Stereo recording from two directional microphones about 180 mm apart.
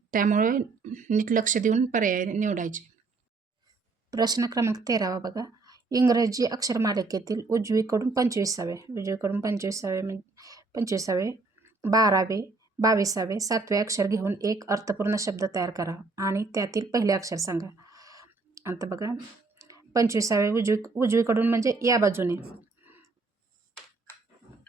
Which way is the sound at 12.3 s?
20° right (ahead or behind).